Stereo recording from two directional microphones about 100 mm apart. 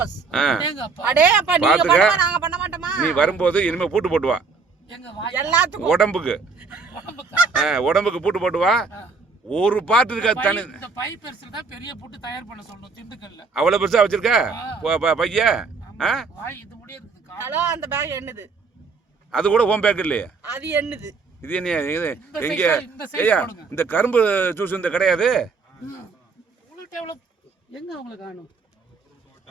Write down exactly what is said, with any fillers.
நீ வரும்போது இனிமே பூட்டு போட்டு வா உடம்புக்கு உடம்புக்கு பூட்டு போட்டு வா. ஒரு பாட்டு இருக்கா தனி பெரிய பூட்டு தயார் பண்ண சொல்லணும் திண்டுக்கல்ல. அவ்வளவு பெருசா வச்சிருக்க பையன்? அந்த பேக் என்னது? அது கூட ஹோம் பேக் இல்லையா? அது என்னது? இது என்ன எங்க ஐயா இந்த கரும்பு ஜூஸ் இந்த கிடையாது? எங்க அவங்களுக்கு காணும்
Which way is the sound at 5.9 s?
5° left (ahead or behind).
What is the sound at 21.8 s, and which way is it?
Speech, 25° left (ahead or behind).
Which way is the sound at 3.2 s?
15° left (ahead or behind).